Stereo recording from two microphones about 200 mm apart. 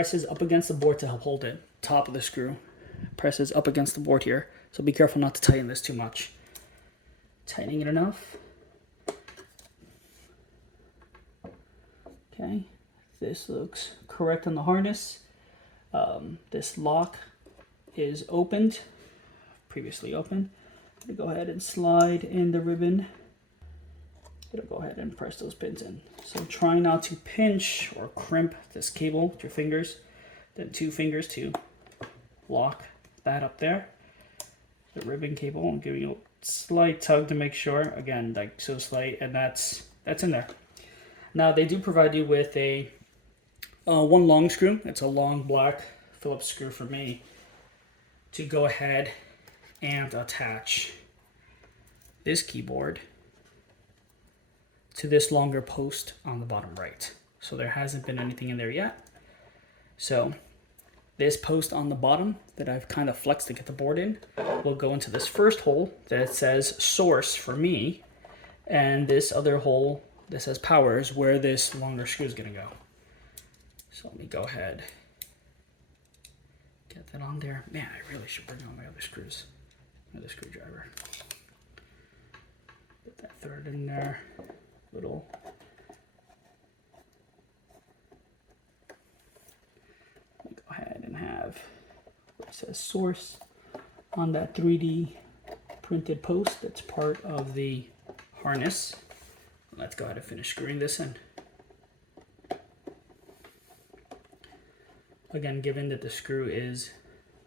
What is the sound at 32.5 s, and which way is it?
Speech, 45° left (ahead or behind).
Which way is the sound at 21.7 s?
35° left (ahead or behind).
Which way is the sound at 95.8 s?
35° left (ahead or behind).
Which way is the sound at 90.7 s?
40° left (ahead or behind).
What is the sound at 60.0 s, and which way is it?
Speech, 50° left (ahead or behind).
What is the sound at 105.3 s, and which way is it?
Speech, 55° left (ahead or behind).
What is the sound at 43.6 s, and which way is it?
Speech, 55° left (ahead or behind).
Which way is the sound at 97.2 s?
45° left (ahead or behind).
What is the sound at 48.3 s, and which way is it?
Speech, 55° left (ahead or behind).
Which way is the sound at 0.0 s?
40° left (ahead or behind).